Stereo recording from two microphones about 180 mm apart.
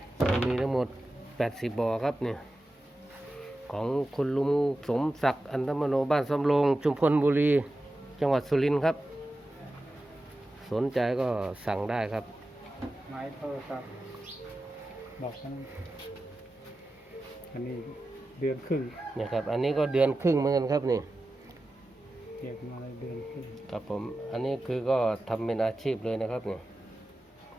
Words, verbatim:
มีทั้งหมดแปดสิบบ่อครับเนี่ยของคุณลุงสมศักดิ์อันธมโนบ้านสำโรงชุมพลบุรีจังหวัดสุรินทร์ครับสนใจก็สั่งได้ครับหมายโทรศัพท์บอกทั้งอันนี้เดือนครึ่งเนี่ยครับอันนี้ก็เดือนครึ่งเหมือนกันครับนี่เก็บมาเดือนครึ่งครับผมอันนี้คือก็ทำเป็นอาชีพเลยนะครับเนี่ย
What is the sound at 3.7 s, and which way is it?
Speech, 5° left (ahead or behind).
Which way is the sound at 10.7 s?
Centre (ahead or behind).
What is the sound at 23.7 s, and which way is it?
Speech, centre (ahead or behind).